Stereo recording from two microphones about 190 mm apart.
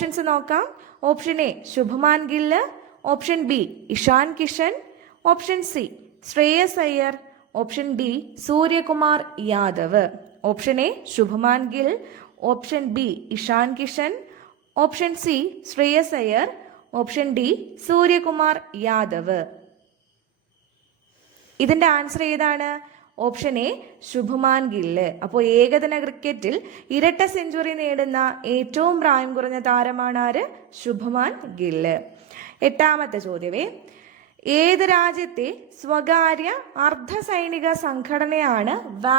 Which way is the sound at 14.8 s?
45° right (ahead or behind).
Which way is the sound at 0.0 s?
35° right (ahead or behind).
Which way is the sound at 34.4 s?
45° right (ahead or behind).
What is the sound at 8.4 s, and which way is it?
A woman's voice, 30° right (ahead or behind).